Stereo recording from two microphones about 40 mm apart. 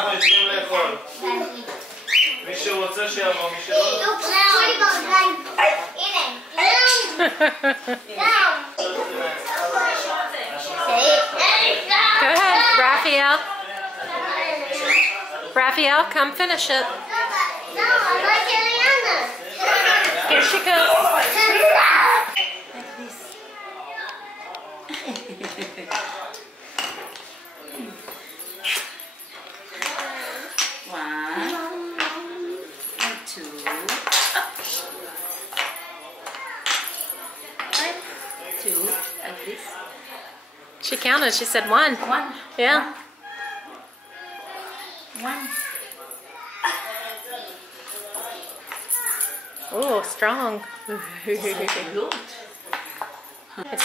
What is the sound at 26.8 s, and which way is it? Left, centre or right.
Cutlery, centre.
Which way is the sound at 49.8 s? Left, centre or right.
Centre.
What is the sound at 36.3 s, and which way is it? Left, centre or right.
Ping, centre.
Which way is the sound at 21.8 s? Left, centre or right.
Right.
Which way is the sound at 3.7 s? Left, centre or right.
Right.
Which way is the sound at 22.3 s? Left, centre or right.
Centre.